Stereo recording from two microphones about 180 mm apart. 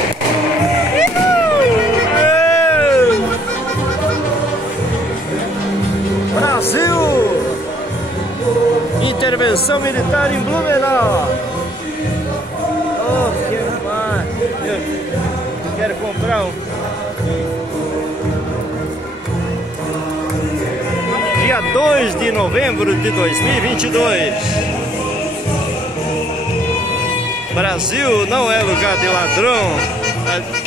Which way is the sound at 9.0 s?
25° left (ahead or behind).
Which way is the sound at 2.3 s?
15° left (ahead or behind).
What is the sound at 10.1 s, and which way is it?
Speech, 5° left (ahead or behind).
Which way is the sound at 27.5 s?
5° right (ahead or behind).